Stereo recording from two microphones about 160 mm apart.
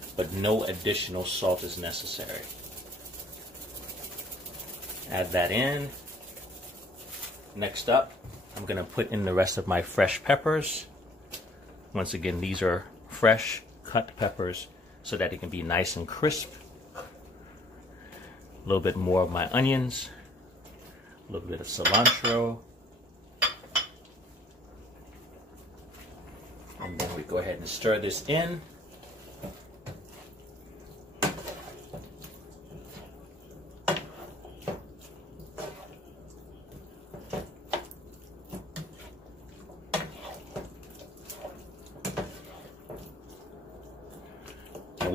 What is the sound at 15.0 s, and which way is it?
Speech, 10° left (ahead or behind).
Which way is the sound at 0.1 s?
30° right (ahead or behind).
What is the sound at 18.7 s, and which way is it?
Speech, 15° left (ahead or behind).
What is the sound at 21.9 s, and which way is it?
Speech, 10° right (ahead or behind).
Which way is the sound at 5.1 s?
20° right (ahead or behind).